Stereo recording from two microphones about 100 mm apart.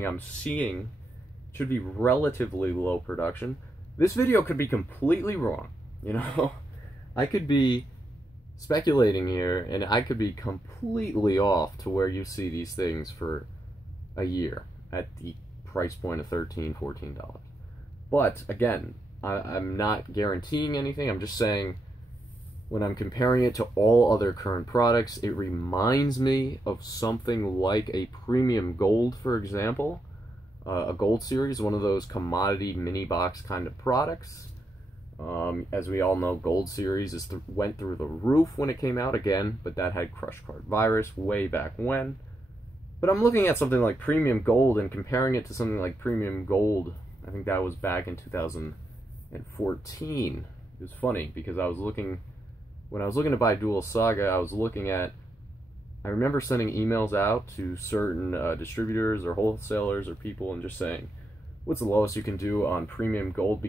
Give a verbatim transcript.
I'm seeing should be relatively low production. This video could be completely wrong, you know? I could be speculating here, and I could be completely off to where you see these things for a year at the price point of thirteen, fourteen dollars. But, again, I, I'm not guaranteeing anything. I'm just saying, when I'm comparing it to all other current products, it reminds me of something like a premium gold, for example. Uh, a gold series, one of those commodity mini box kind of products. Um, as we all know, gold series is th went through the roof when it came out again, but that had crush card virus way back when. But I'm looking at something like premium gold and comparing it to something like premium gold. I think that was back in two thousand fourteen. It was funny because I was looking, when I was looking to buy Duel Saga, I was looking at, I remember sending emails out to certain uh, distributors or wholesalers or people and just saying, what's the lowest you can do on premium gold?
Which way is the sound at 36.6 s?
35° left (ahead or behind).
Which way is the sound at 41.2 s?
15° left (ahead or behind).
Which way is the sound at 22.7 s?
40° left (ahead or behind).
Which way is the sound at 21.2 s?
35° left (ahead or behind).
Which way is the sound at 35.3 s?
25° left (ahead or behind).